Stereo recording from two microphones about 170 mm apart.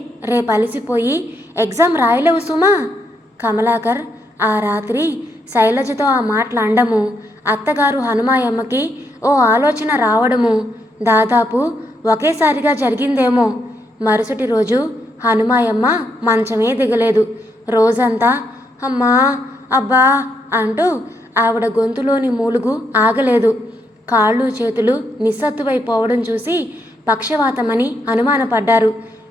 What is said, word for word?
రేపు అలసిపోయి ఎగ్జామ్ రాయలేవు సుమా. కమలాకర్ ఆ రాత్రి శైలజతో ఆ మాటలు అండము, అత్తగారు హనుమాయమ్మకి ఓ ఆలోచన రావడము దాదాపు ఒకేసారిగా జరిగిందేమో. మరుసటి రోజు హనుమాయమ్మ మంచమే దిగలేదు. రోజంతా అమ్మా అబ్బా అంటూ ఆవిడ గొంతులోని మూలుగు ఆగలేదు. కాళ్ళు చేతులు నిస్సత్తువైపోవడం చూసి పక్షవాతమని అనుమానపడ్డారు.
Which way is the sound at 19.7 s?
15° right (ahead or behind).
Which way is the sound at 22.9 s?
10° right (ahead or behind).